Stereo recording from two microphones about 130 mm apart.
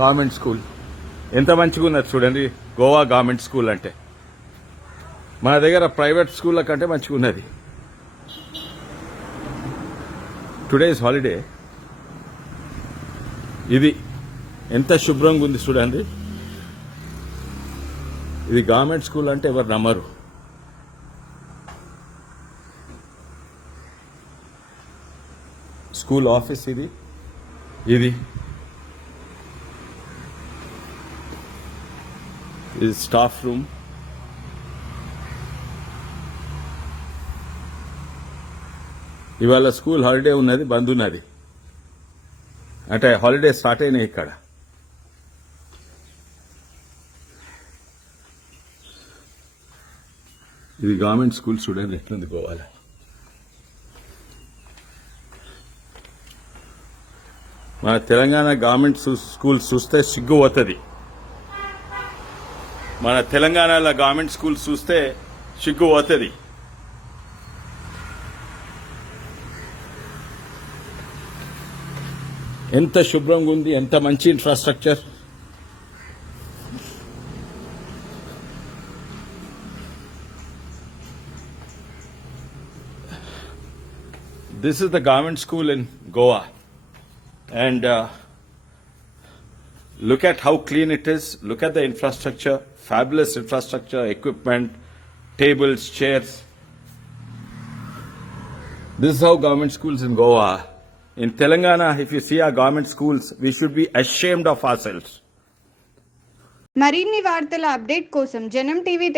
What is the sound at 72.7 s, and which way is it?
Speech, 35° left (ahead or behind).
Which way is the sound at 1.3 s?
20° right (ahead or behind).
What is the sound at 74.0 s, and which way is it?
A man's voice, 65° left (ahead or behind).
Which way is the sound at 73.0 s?
50° left (ahead or behind).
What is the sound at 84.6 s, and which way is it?
Speech, centre (ahead or behind).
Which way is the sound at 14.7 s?
40° left (ahead or behind).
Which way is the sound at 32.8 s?
50° left (ahead or behind).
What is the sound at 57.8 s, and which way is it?
Speech, 20° left (ahead or behind).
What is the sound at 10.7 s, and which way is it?
A man's voice, 5° right (ahead or behind).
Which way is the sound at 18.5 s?
40° left (ahead or behind).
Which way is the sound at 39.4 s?
35° left (ahead or behind).